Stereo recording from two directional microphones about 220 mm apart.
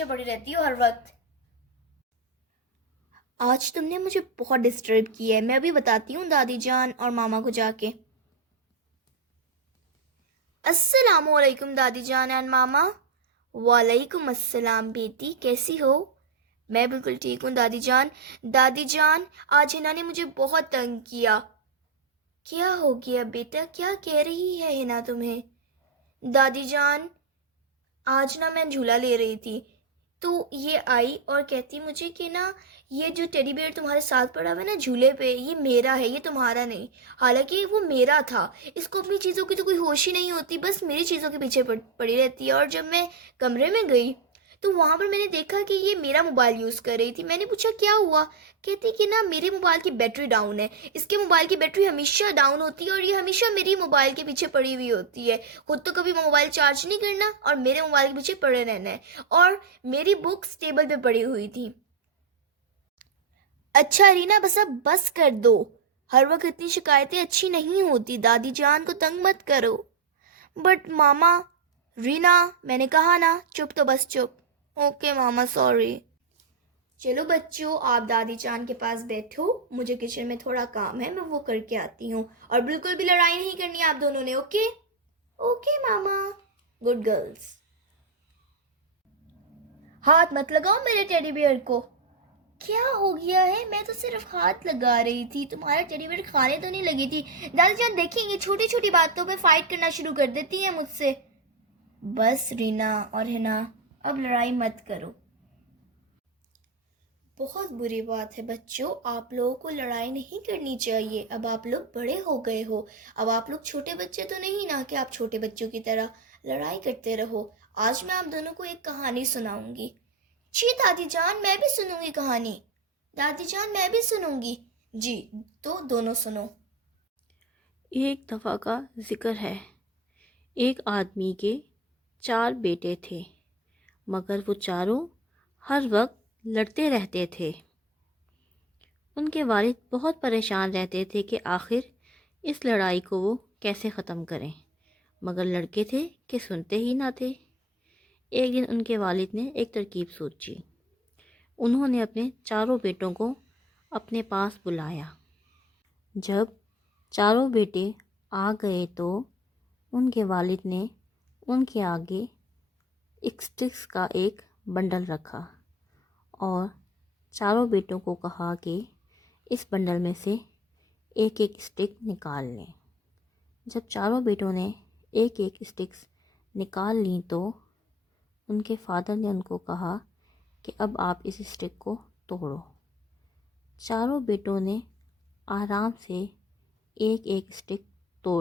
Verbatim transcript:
पड़ी रहती हो हर वक्त। आज तुमने मुझे बहुत डिस्टर्ब किया है, मैं अभी बताती हूँ दादी जान और मामा को जाके। अस्सलामुअलैकुम दादी जान एंड मामा। वालेकुम अस्सलाम बेटी, कैसी हो? मैं बिल्कुल ठीक हूँ दादी जान। दादी जान आज हिना ने मुझे बहुत तंग किया। क्या हो गया बेटा, क्या कह रही है हिना तुम्हें? दादी जान आज ना मैं झूला ले रही थी तो ये आई और कहती मुझे कि ना ये जो टेडी बेयर तुम्हारे साथ पड़ा हुआ है ना झूले पे, ये मेरा है, ये तुम्हारा नहीं। हालांकि वो मेरा था। इसको अपनी चीज़ों की तो कोई होश ही नहीं होती, बस मेरी चीज़ों के पीछे पड़ी रहती है। और जब मैं कमरे में गई तो वहाँ पर मैंने देखा कि ये मेरा मोबाइल यूज़ कर रही थी। मैंने पूछा क्या हुआ? कहती कि ना मेरे मोबाइल की बैटरी डाउन है, इसके मोबाइल की बैटरी हमेशा डाउन होती है और ये हमेशा मेरी मोबाइल के पीछे पड़ी हुई होती है। खुद तो कभी मोबाइल चार्ज नहीं करना और मेरे मोबाइल के पीछे पड़े रहना है। और मेरी बुक्स टेबल पे पड़ी हुई थी। अच्छा रीना बस अब बस कर दो, हर वक्त इतनी शिकायतें अच्छी नहीं होती। दादी जान को तंग मत करो। बट मामा, रीना मैंने कहा ना चुप तो बस चुप। ओके मामा सॉरी। चलो बच्चों आप दादी जान के पास बैठो, मुझे किचन में थोड़ा काम है, मैं वो करके आती हूँ। और बिल्कुल भी लड़ाई नहीं करनी आप दोनों ने। ओके ओके मामा, गुड गर्ल्स। हाथ मत लगाओ मेरे टेडी बियर को। क्या हो गया है? मैं तो सिर्फ हाथ लगा रही थी, तुम्हारा टेडी बियर खाने तो नहीं लगी थी। दादी जान देखेंगे छोटी छोटी बातों पे फाइट करना शुरू कर देती है मुझसे। बस रीना और हिना अब लड़ाई मत करो। बहुत बुरी बात है बच्चों, आप लोगों को लड़ाई नहीं करनी चाहिए। अब आप लोग बड़े हो गए हो, अब आप लोग छोटे बच्चे तो नहीं ना कि आप छोटे बच्चों की तरह लड़ाई करते रहो। आज मैं आप दोनों को एक कहानी सुनाऊंगी। जी दादी जान मैं भी सुनूंगी कहानी। दादी जान मैं भी सुनूंगी। जी तो दोनों सुनो। एक दफ़ा का जिक्र है, एक आदमी के चार बेटे थे, मगर वो चारों हर वक्त लड़ते रहते थे। उनके वालिद बहुत परेशान रहते थे कि आखिर इस लड़ाई को वो कैसे ख़त्म करें, मगर लड़के थे कि सुनते ही ना थे। एक दिन उनके वालिद ने एक तरकीब सोची। उन्होंने अपने चारों बेटों को अपने पास बुलाया। जब चारों बेटे आ गए तो उनके वालिद ने उनके आगे एक स्टिक्स का एक बंडल रखा और चारों बेटों को कहा कि इस बंडल में से एक एक स्टिक निकाल लें। जब चारों बेटों ने एक एक स्टिक्स निकाल ली तो उनके फादर ने उनको कहा कि अब आप इस स्टिक को तोड़ो। चारों बेटों ने आराम से एक एक स्टिक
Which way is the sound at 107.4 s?
40° right (ahead or behind).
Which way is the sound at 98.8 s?
30° right (ahead or behind).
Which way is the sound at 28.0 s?
50° right (ahead or behind).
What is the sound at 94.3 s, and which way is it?
A woman's voice, 40° right (ahead or behind).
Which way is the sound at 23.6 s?
45° right (ahead or behind).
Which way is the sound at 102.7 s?
35° right (ahead or behind).